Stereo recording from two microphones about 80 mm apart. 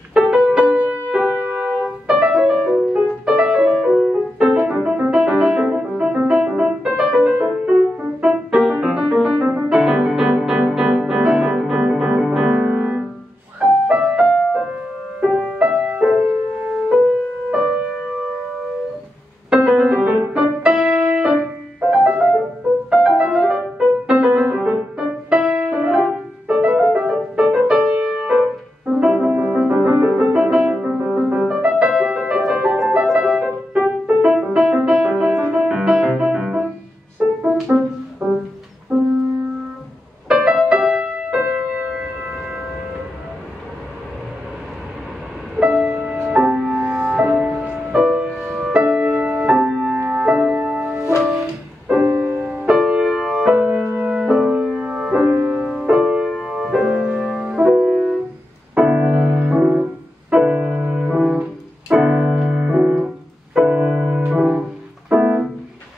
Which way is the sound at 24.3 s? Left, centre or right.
Centre.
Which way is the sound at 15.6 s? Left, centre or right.
Centre.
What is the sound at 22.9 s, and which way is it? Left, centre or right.
Music, centre.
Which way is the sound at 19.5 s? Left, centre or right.
Centre.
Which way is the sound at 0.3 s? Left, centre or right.
Centre.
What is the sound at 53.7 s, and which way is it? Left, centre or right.
Music, right.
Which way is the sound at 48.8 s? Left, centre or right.
Right.